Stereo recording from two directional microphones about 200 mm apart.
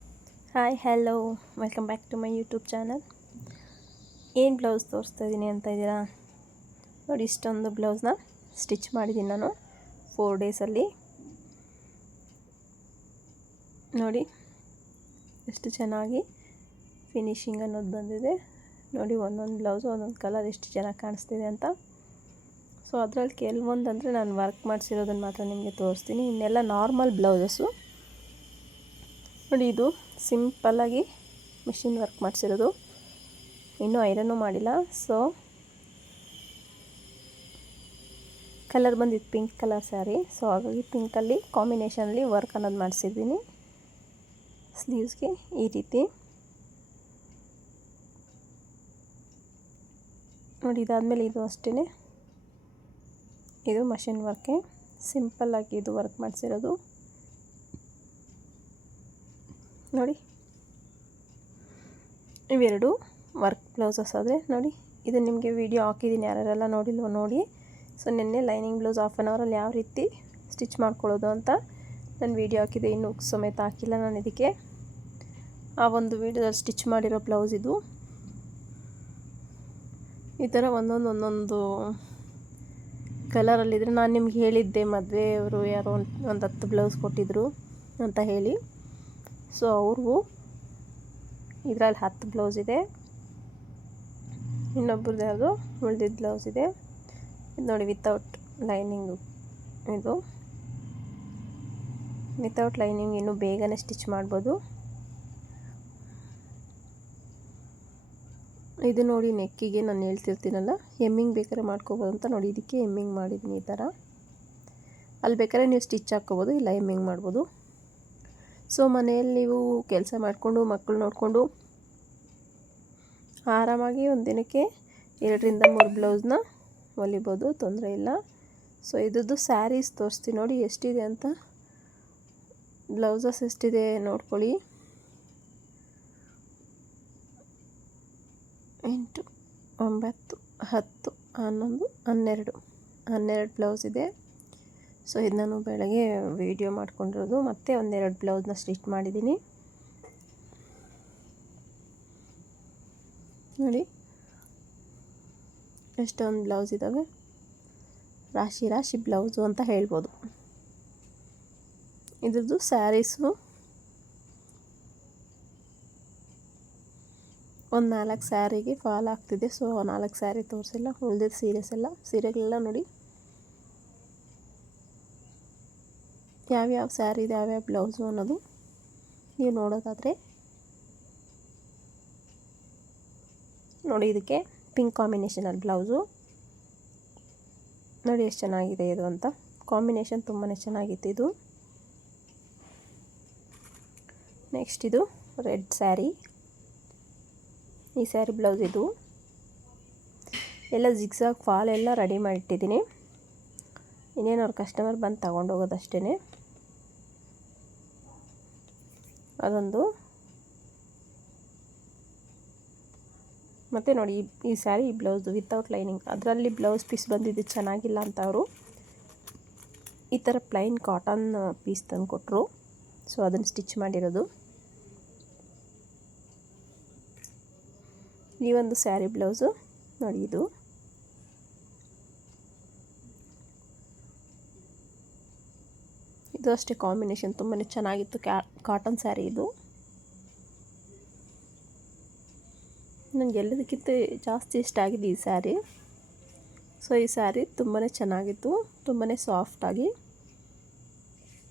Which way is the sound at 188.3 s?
15° right (ahead or behind).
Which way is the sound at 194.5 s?
15° right (ahead or behind).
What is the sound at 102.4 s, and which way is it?
A woman's voice, 15° right (ahead or behind).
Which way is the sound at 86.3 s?
10° left (ahead or behind).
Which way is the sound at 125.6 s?
5° right (ahead or behind).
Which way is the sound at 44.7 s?
15° right (ahead or behind).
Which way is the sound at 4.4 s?
5° right (ahead or behind).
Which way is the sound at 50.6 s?
10° right (ahead or behind).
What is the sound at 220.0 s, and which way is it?
A woman's voice, 15° right (ahead or behind).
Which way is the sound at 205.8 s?
15° right (ahead or behind).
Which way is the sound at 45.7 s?
15° right (ahead or behind).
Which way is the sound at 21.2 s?
Centre (ahead or behind).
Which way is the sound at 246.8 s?
15° right (ahead or behind).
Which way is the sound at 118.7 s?
15° right (ahead or behind).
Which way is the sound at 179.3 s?
15° right (ahead or behind).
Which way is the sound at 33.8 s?
10° right (ahead or behind).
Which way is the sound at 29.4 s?
5° right (ahead or behind).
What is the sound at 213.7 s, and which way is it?
Speech, 15° right (ahead or behind).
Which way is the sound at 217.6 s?
15° right (ahead or behind).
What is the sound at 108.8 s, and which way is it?
A woman's voice, 15° right (ahead or behind).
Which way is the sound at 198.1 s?
20° right (ahead or behind).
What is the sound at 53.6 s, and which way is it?
Speech, 10° right (ahead or behind).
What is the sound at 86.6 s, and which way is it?
Speech, 10° right (ahead or behind).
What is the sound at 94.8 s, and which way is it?
A woman's voice, 15° right (ahead or behind).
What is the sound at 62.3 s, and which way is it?
A woman's voice, 10° right (ahead or behind).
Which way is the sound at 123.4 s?
15° right (ahead or behind).